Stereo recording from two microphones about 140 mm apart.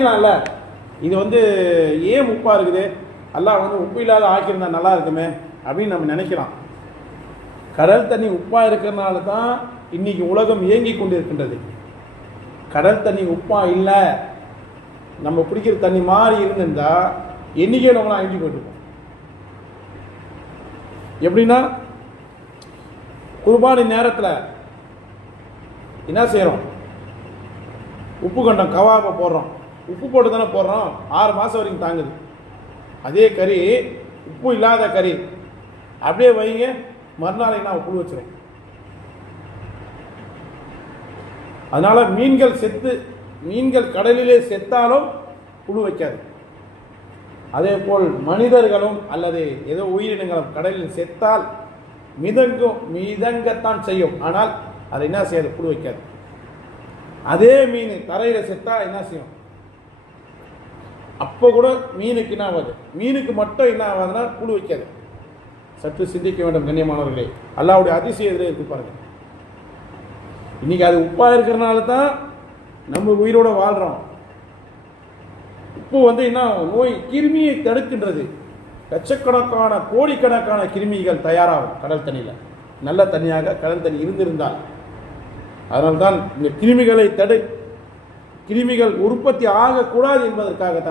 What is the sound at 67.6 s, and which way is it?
A man's voice, 30° left (ahead or behind).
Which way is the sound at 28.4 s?
45° left (ahead or behind).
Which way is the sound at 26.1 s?
40° left (ahead or behind).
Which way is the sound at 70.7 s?
40° left (ahead or behind).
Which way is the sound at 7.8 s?
35° left (ahead or behind).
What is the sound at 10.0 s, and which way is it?
A man's voice, 45° left (ahead or behind).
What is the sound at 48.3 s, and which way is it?
A man's voice, 45° left (ahead or behind).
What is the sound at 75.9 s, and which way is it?
A man's voice, 40° left (ahead or behind).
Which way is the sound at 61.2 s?
40° left (ahead or behind).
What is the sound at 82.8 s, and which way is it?
A man's voice, 30° left (ahead or behind).